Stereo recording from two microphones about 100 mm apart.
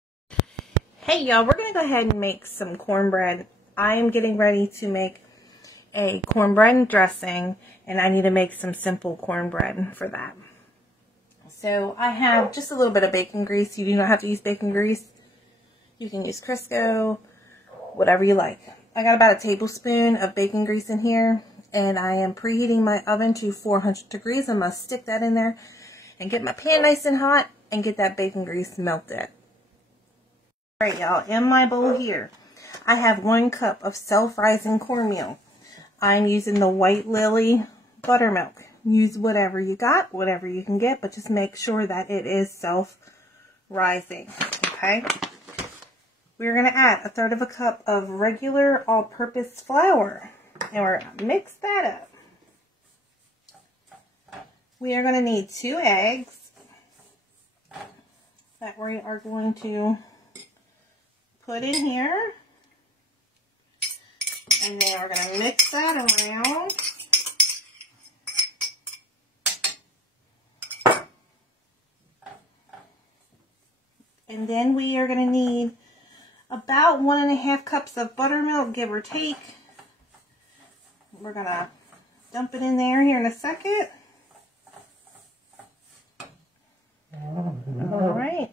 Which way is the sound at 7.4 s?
25° left (ahead or behind).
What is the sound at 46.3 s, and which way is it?
Speech, 25° left (ahead or behind).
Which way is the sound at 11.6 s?
30° left (ahead or behind).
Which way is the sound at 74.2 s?
35° left (ahead or behind).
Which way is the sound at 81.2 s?
35° left (ahead or behind).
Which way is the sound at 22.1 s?
30° left (ahead or behind).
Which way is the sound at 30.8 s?
35° left (ahead or behind).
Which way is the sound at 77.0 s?
35° left (ahead or behind).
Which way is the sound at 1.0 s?
10° left (ahead or behind).